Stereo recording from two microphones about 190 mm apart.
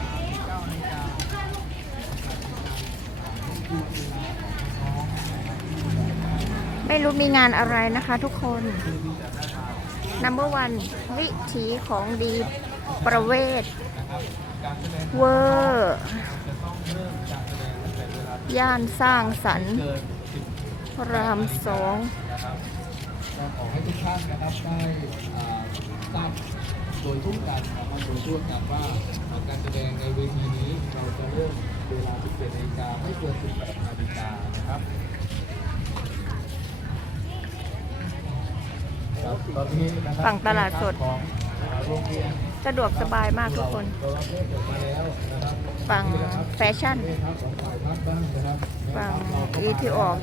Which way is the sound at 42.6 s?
10° left (ahead or behind).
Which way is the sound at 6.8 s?
15° left (ahead or behind).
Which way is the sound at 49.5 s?
10° left (ahead or behind).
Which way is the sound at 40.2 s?
5° left (ahead or behind).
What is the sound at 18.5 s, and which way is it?
A woman's voice, 15° left (ahead or behind).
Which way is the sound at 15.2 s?
15° left (ahead or behind).